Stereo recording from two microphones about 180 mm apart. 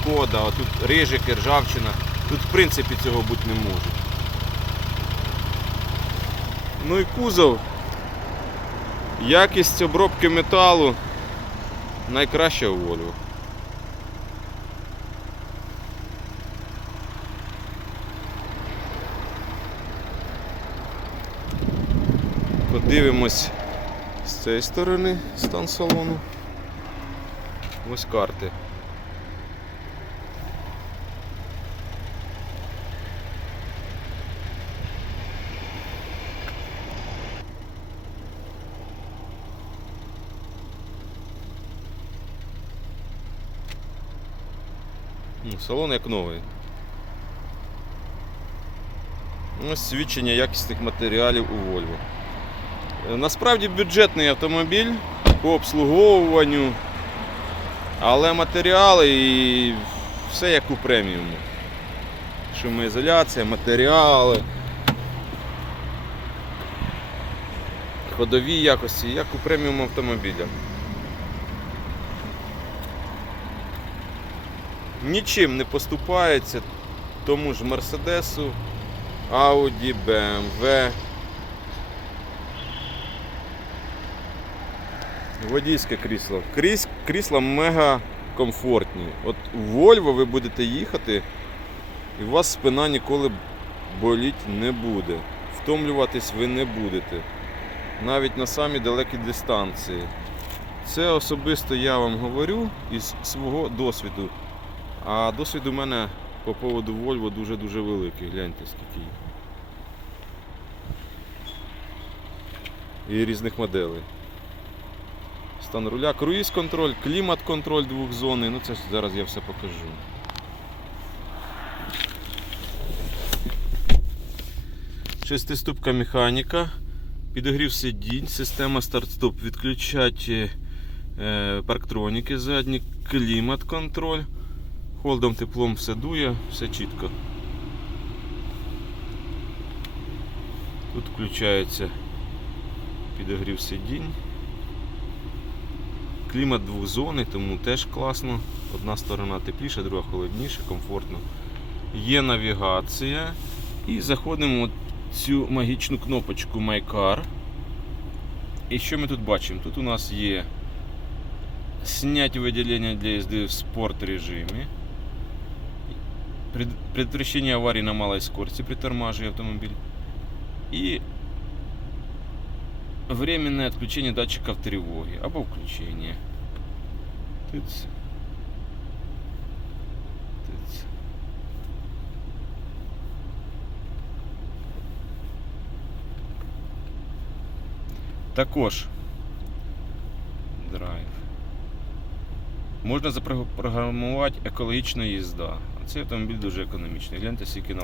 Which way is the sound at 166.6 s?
Centre (ahead or behind).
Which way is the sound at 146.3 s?
5° right (ahead or behind).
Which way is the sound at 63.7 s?
25° right (ahead or behind).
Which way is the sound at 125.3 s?
20° right (ahead or behind).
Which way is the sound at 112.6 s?
Centre (ahead or behind).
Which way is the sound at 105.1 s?
Centre (ahead or behind).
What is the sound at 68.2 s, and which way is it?
Speech, 5° right (ahead or behind).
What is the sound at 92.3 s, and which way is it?
Speech, centre (ahead or behind).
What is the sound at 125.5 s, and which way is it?
Speech, centre (ahead or behind).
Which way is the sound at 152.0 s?
5° right (ahead or behind).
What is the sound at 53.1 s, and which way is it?
Speech, centre (ahead or behind).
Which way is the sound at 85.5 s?
15° left (ahead or behind).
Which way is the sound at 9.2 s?
5° right (ahead or behind).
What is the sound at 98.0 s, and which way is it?
Speech, centre (ahead or behind).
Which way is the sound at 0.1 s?
Centre (ahead or behind).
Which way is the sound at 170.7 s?
Centre (ahead or behind).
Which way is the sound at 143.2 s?
5° right (ahead or behind).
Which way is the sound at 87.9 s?
Centre (ahead or behind).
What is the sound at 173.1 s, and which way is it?
Speech, centre (ahead or behind).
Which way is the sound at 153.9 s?
10° right (ahead or behind).